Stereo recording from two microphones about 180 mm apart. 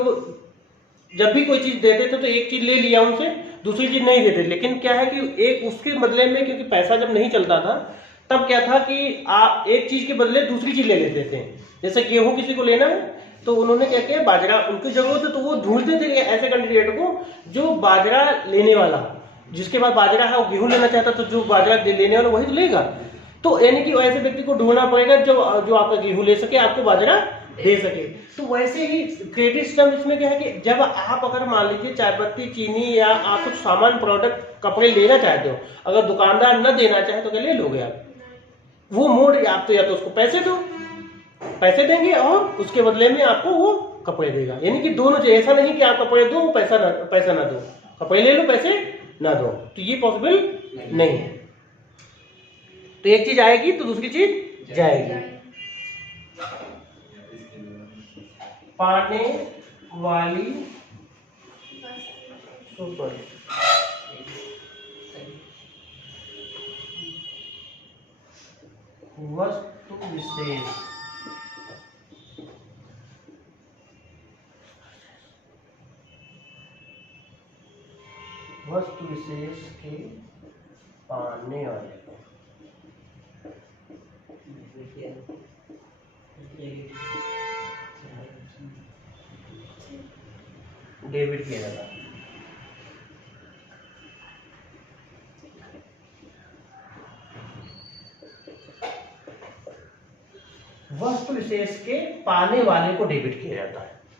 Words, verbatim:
जब भी कोई चीज देते थे तो एक चीज ले लिया उनसे, दूसरी चीज नहीं देते। लेकिन क्या है कि एक उसके बदले में, क्योंकि पैसा जब नहीं चलता था तब क्या था कि आप एक चीज के बदले दूसरी चीज ले लेते थे। जैसे गेहूं किसी को लेना है तो उन्होंने क्या किया, बाजरा उनकी जरूरत है तो वो ढूंढते थे ऐसे कैंडिडेट को जो बाजरा लेने वाला, जिसके पास बाजरा है वो गेहूं लेना चाहता तो जो बाजरा लेने वाला वही तो लेगा। तो यानी कि ऐसे व्यक्ति को ढूंढना पड़ेगा जो जो आपका गेहूं ले सके, आपको बाजरा दे सके। तो वैसे ही क्रेडिट सिस्टम इसमें क्या है कि जब आप अगर मान लीजिए चाय पत्ती, चीनी या आप कुछ सामान, प्रोडक्ट, कपड़े लेना चाहते हो, अगर दुकानदार न देना चाहे तो क्या ले लोगे आप? वो मोड आप तो या तो उसको पैसे दो, पैसे देंगे और उसके बदले में आपको वो कपड़े देगा। यानी कि दोनों चीज, ऐसा नहीं कि आप कपड़े दो पैसा ना पैसा ना दो, कपड़े ले लो पैसे ना दो, तो ये पॉसिबल नहीं, नहीं है। तो एक चीज आएगी तो दूसरी चीज जाएगी। पाने वाली सुपर वस्तु विशेष वस्तु विशेष के पाने वाले डेबिट किया जाता है। वस्तु विशेष के पाने वाले को डेबिट किया जाता है।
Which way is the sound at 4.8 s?
10° right (ahead or behind).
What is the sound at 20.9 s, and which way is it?
Speech, 20° left (ahead or behind).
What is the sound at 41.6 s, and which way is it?
Speech, 25° left (ahead or behind).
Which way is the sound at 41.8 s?
25° left (ahead or behind).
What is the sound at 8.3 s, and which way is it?
A woman's voice, centre (ahead or behind).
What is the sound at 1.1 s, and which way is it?
A man's voice, 25° left (ahead or behind).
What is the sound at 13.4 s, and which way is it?
A man's voice, 25° left (ahead or behind).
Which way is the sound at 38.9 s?
25° left (ahead or behind).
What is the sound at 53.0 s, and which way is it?
A woman's voice, 10° right (ahead or behind).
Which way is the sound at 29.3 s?
25° left (ahead or behind).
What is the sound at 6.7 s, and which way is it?
Speech, 35° right (ahead or behind).